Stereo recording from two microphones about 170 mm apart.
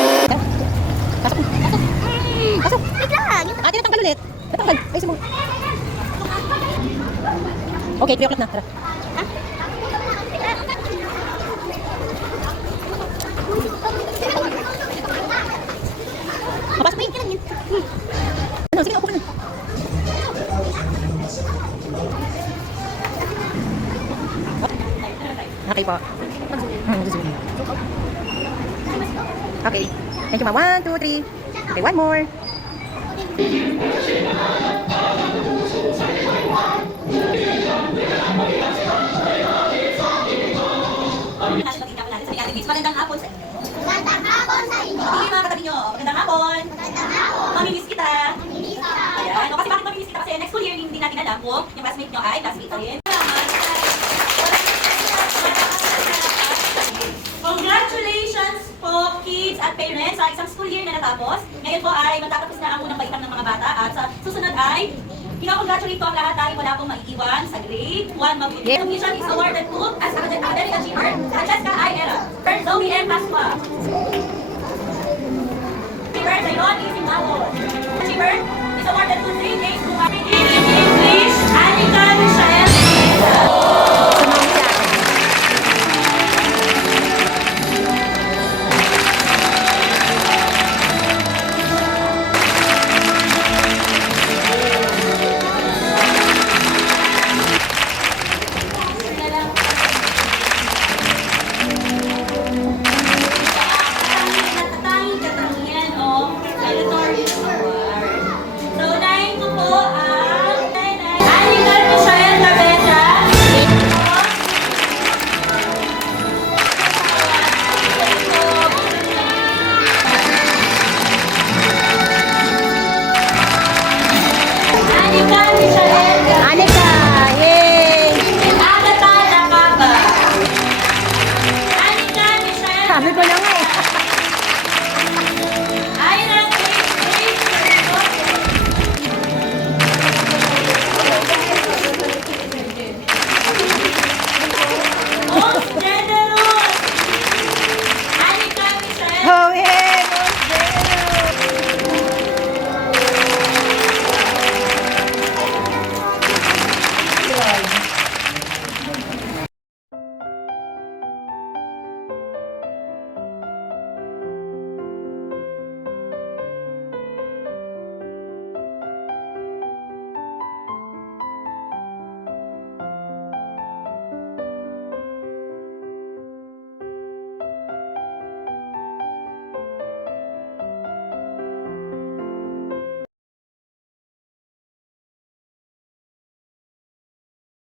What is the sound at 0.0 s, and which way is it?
Vehicle, centre (ahead or behind).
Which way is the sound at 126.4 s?
10° right (ahead or behind).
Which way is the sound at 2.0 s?
10° right (ahead or behind).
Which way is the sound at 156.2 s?
Centre (ahead or behind).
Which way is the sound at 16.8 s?
35° right (ahead or behind).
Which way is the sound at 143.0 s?
Centre (ahead or behind).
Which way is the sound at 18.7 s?
35° right (ahead or behind).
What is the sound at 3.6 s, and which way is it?
Goat, 30° right (ahead or behind).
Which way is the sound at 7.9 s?
30° right (ahead or behind).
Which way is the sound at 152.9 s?
Centre (ahead or behind).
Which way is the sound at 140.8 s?
Centre (ahead or behind).